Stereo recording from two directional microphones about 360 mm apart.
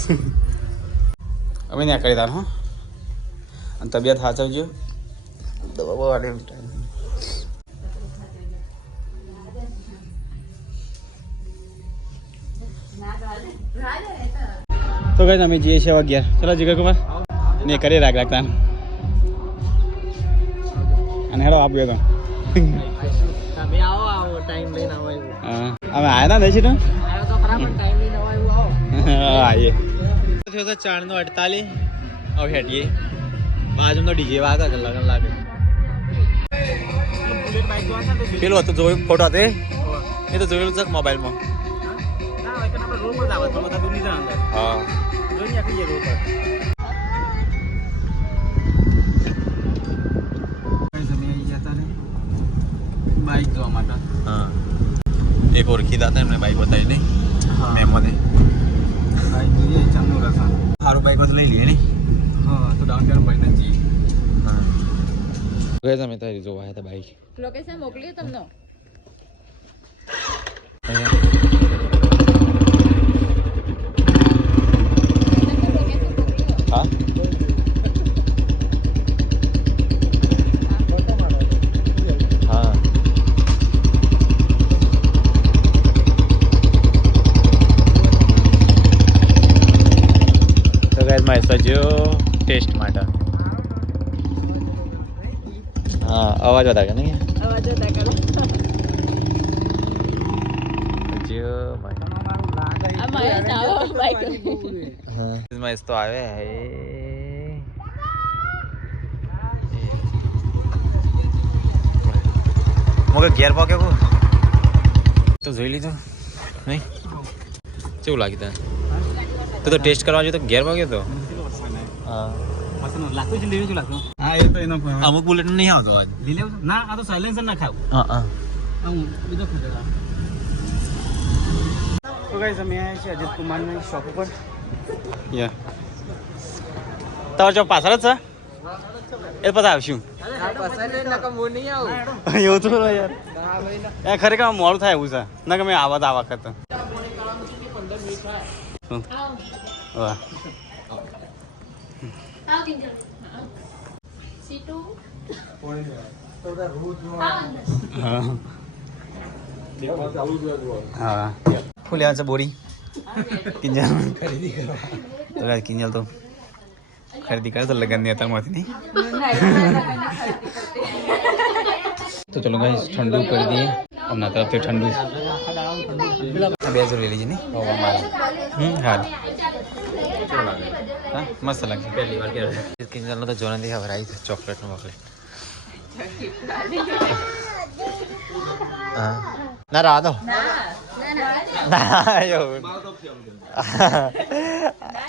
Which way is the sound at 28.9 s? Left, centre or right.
Centre.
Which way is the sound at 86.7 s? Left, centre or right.
Centre.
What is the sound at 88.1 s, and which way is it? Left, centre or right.
Vehicle, centre.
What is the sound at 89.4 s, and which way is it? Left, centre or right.
Vehicle, centre.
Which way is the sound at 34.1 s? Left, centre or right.
Centre.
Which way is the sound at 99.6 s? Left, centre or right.
Right.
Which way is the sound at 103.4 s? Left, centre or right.
Centre.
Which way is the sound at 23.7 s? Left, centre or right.
Centre.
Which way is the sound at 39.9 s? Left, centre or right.
Left.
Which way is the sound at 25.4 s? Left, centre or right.
Centre.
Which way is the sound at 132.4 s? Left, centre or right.
Centre.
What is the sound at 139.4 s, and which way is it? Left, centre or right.
A man's voice, centre.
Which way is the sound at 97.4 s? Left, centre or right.
Right.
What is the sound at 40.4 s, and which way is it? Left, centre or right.
Speech, centre.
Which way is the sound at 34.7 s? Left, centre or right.
Centre.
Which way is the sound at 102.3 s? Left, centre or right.
Centre.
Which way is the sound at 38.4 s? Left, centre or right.
Centre.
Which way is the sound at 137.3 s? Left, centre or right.
Centre.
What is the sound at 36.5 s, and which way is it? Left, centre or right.
Speech, left.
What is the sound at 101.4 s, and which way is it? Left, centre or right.
Vehicle, centre.